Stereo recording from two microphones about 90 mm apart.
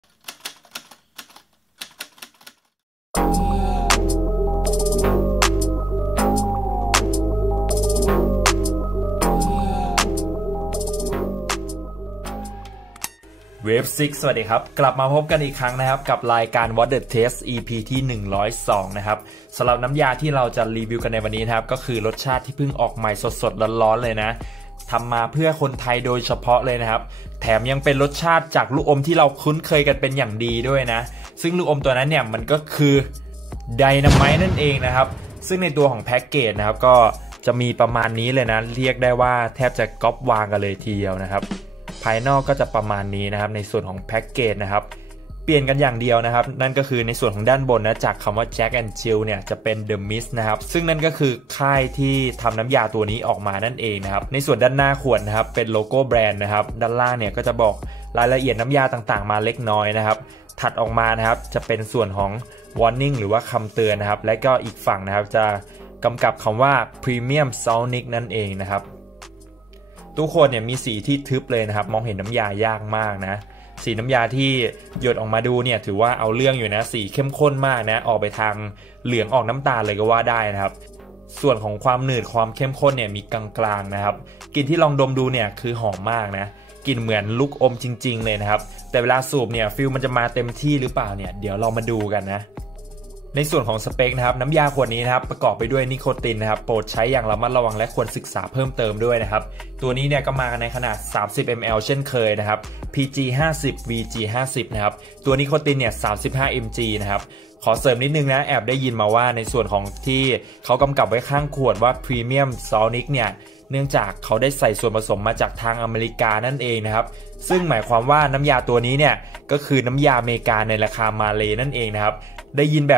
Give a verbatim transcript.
เวฟซิกสวัสดีครับกลับมาพบกันอีกครั้งนะครับกับรายการ What the Taste อี พี ที่หนึ่งร้อยสองนะครับสำหรับน้ำยาที่เราจะรีวิวกันในวันนี้นะครับก็คือรสชาติที่เพิ่งออกใหม่สดๆร้อนๆเลยนะทำมาเพื่อคนไทยโดยเฉพาะเลยนะครับแถมยังเป็นรสชาติจากลูกอมที่เราคุ้นเคยกันเป็นอย่างดีด้วยนะซึ่งลูกอมตัวนั้นเนี่ยมันก็คือไดนาไมต์นั่นเองนะครับซึ่งในตัวของแพ็กเกจนะครับก็จะมีประมาณนี้เลยนะเรียกได้ว่าแทบจะก๊อปวางกันเลยทีเดียวนะครับภายนอกก็จะประมาณนี้นะครับในส่วนของแพ็กเกจนะครับเปลี่ยนกันอย่างเดียวนะครับนั่นก็คือในส่วนของด้านบนนะจากคำว่า Jack and Jill เนี่ยจะเป็น The Mist นะครับซึ่งนั่นก็คือค่ายที่ทำน้ำยาตัวนี้ออกมานั่นเองนะครับในส่วนด้านหน้าขวดนะครับเป็นโลโก้แบรนด์นะครับด้านล่างเนี่ยก็จะบอกรายละเอียดน้ำยาต่างๆมาเล็กน้อยนะครับถัดออกมานะครับจะเป็นส่วนของ Warning หรือว่าคำเตือนนะครับและก็อีกฝั่งนะครับจะกำกับคำว่า Premium Sonic นั่นเองนะครับตู้ขวดเนี่ยมีสีที่ทึบเลยนะครับมองเห็นน้ำยายากมากนะสีน้ำยาที่หยดออกมาดูเนี่ยถือว่าเอาเรื่องอยู่นะสีเข้มข้นมากนะออกไปทางเหลืองออกน้ำตาลเลยก็ว่าได้นะครับส่วนของความหนืดความเข้มข้นเนี่ยมีกลางๆนะครับกลิ่นที่ลองดมดูเนี่ยคือหอมมากนะกลิ่นเหมือนลูกอมจริงๆเลยนะครับแต่เวลาสูบเนี่ยฟิลมันจะมาเต็มที่หรือเปล่าเนี่ยเดี๋ยวเรามาดูกันนะในส่วนของสเปคนะครับน้ำยาขวดนี้นะครับประกอบไปด้วยนิโคตินนะครับโปรดใช้อย่างระมัดระวังและควรศึกษาเพิ่มเติมด้วยนะครับตัวนี้เนี่ยก็มาในขนาดสามสิบมิลลิลิตร เช่นเคยนะครับ พี จี ห้าสิบ วี จี ห้าสิบ นะครับตัวนิโคตินเนี่ยสามสิบห้า มิลลิลิตร นะครับขอเสริมนิดนึงนะแอบได้ยินมาว่าในส่วนของที่เขากำกับไว้ข้างขวดว่า Premium Sonic เนี่ยเนื่องจากเขาได้ใส่ส่วนผสมมาจากทางอเมริกานั่นเองนะครับซึ่งหมายความว่าน้ำยาตัวนี้เนี่ยก็คือน้ำยาอเมริกาในราคามาเลนั่นเองนะครับได้ยินแบบ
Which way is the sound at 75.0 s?
45° right (ahead or behind).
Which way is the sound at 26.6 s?
35° right (ahead or behind).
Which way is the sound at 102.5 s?
30° right (ahead or behind).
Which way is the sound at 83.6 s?
40° right (ahead or behind).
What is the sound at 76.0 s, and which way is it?
Speech, 70° right (ahead or behind).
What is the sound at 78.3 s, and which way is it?
Speech, 40° right (ahead or behind).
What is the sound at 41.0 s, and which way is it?
Speech, 20° right (ahead or behind).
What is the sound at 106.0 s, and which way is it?
Speech, 60° right (ahead or behind).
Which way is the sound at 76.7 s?
60° right (ahead or behind).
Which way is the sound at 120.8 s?
65° right (ahead or behind).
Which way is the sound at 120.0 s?
50° right (ahead or behind).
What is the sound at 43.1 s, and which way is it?
Speech, 25° right (ahead or behind).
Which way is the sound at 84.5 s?
25° right (ahead or behind).